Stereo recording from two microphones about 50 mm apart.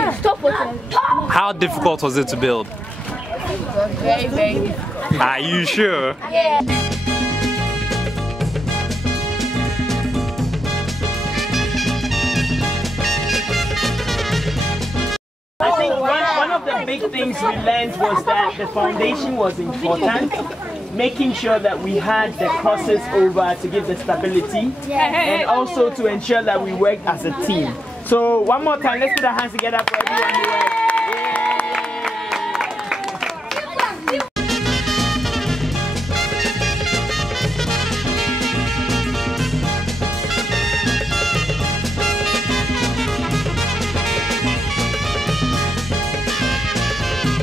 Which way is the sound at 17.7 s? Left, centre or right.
Centre.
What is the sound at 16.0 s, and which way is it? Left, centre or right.
Chatter, centre.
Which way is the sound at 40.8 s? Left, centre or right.
Centre.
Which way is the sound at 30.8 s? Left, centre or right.
Left.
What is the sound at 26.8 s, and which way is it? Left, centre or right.
Speech, left.